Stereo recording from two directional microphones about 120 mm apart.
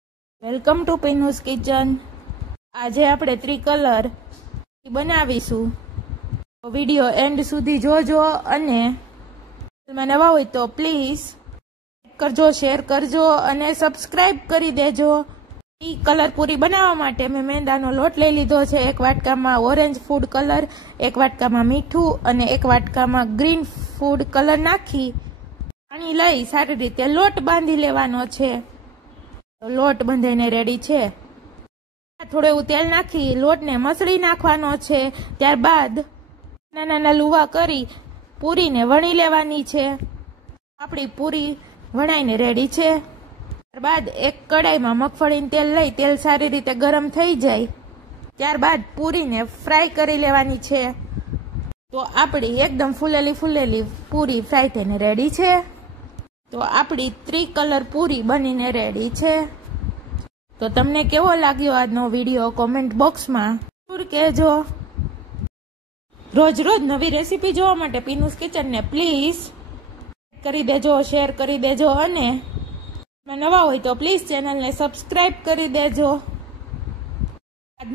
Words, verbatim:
Welcome to પીનુસ kitchen. આજે આપણે ત્રિકલર બનાવીશું, તો વિડીયો એન્ડ સુધી જોજો અને નવા હોય તો પ્લીઝ લાઈક કરજો, શેર કરજો અને સબસ્ક્રાઈબ કરી દેજો। ઈ કલર પૂરી બનાવવા માટે મેં મેંદાનો લોટ લઈ લીધો છે। એક વાટકામાં ઓરેન્જ ફૂડ કલર, એક વાટકામાં મીઠું અને એક વાટકામાં ગ્રીન ફૂડ કલર નાખી પાણી લઈ સારી રીતે લોટ બાંધી લેવાનો છે। લોટ બંધાઈને રેડી છે। થોડું એવું તેલ નાખી લોટને મસળી નાખવાનો છે। ત્યારબાદ નાના નાના લુવા કરી પૂરીને વણી લેવાની છે। આપણી પૂરી વણાઈને રેડી છે। ત્યારબાદ એક કડાઈમાં મગફળીનું તેલ લઈ તેલ સારી રીતે ગરમ થઈ જાય ત્યારબાદ પૂરીને ફ્રાય કરી લેવાની છે। તો આપણી એકદમ ફૂલેલી ફૂલેલી પૂરી ફ્રાય થઈને રેડી છે। તો આપણી ત્રિકલર પૂરી બનીને રેડી છે। તો તમને કેવો લાગ્યો આજનો વિડીયો કોમેન્ટ બોક્સમાં જરૂર કહેજો। રોજ રોજ નવી રેસીપી જોવા માટે પીનુસ કિચનને પ્લીઝ કરી દેજો, શેર કરી દેજો અને નવા હોય તો પ્લીઝ ચેનલને સબસ્ક્રાઈબ કરી દેજો।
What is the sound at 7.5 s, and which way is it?
A woman's voice, 25° right (ahead or behind).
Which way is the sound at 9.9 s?
35° right (ahead or behind).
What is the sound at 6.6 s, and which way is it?
Speech, 45° right (ahead or behind).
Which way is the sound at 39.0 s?
40° right (ahead or behind).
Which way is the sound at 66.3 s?
50° right (ahead or behind).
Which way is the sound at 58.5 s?
35° right (ahead or behind).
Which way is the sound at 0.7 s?
25° right (ahead or behind).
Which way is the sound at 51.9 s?
50° right (ahead or behind).